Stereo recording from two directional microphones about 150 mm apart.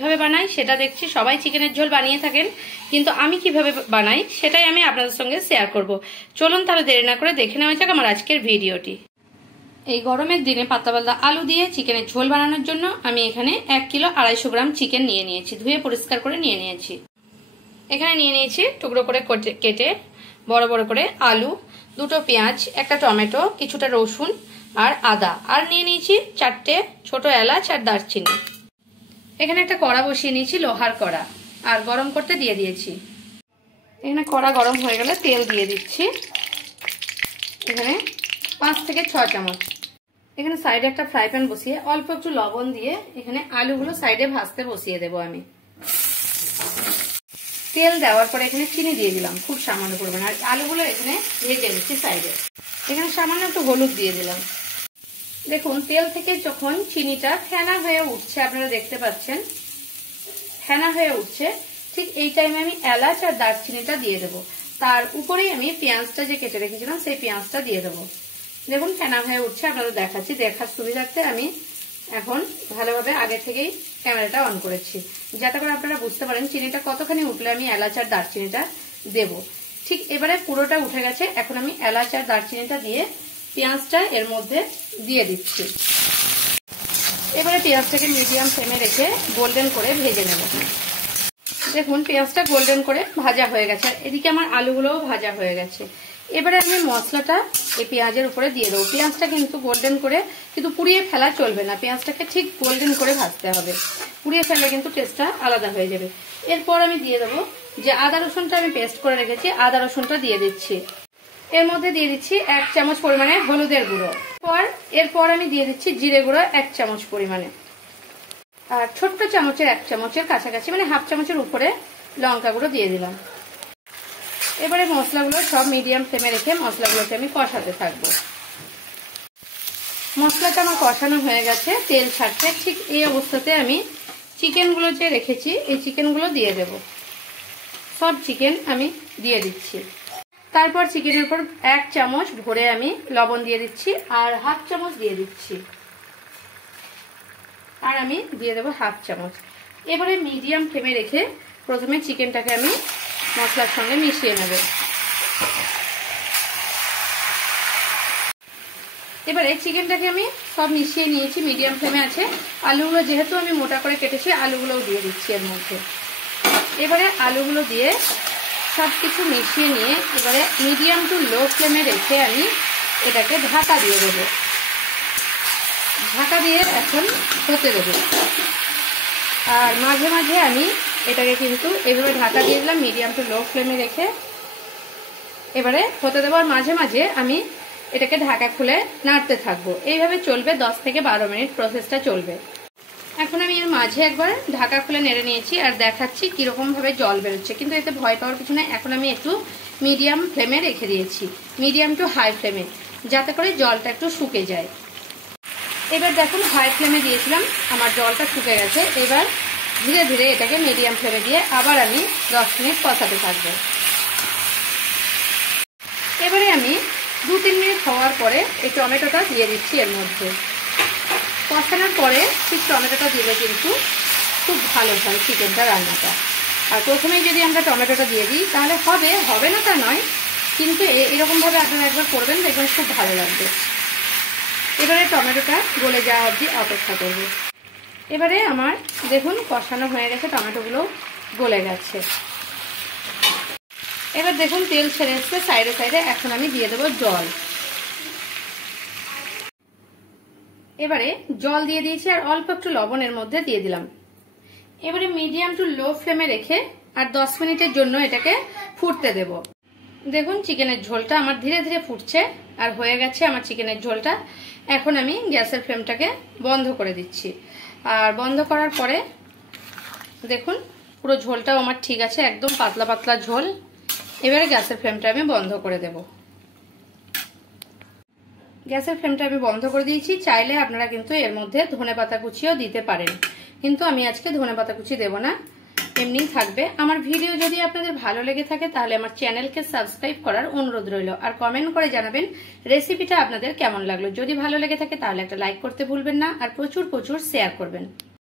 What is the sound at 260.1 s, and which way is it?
A woman's voice, 10° left (ahead or behind).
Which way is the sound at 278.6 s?
10° left (ahead or behind).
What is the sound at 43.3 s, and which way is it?
A woman's voice, 25° left (ahead or behind).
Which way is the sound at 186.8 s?
15° left (ahead or behind).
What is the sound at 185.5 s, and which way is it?
Speech, 5° left (ahead or behind).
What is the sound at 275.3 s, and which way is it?
A woman's voice, 20° left (ahead or behind).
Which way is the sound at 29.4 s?
5° left (ahead or behind).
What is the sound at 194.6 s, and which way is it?
A woman's voice, 10° left (ahead or behind).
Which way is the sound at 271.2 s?
10° left (ahead or behind).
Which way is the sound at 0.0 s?
5° left (ahead or behind).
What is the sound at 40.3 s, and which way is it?
A woman's voice, 20° left (ahead or behind).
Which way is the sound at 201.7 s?
15° left (ahead or behind).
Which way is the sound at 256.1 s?
20° left (ahead or behind).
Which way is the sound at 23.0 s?
10° left (ahead or behind).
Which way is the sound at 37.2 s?
Centre (ahead or behind).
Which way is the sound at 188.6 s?
15° left (ahead or behind).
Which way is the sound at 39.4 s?
Centre (ahead or behind).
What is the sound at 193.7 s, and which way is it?
A woman's voice, 25° left (ahead or behind).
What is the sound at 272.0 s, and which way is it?
A woman's voice, 20° left (ahead or behind).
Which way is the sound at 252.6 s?
20° left (ahead or behind).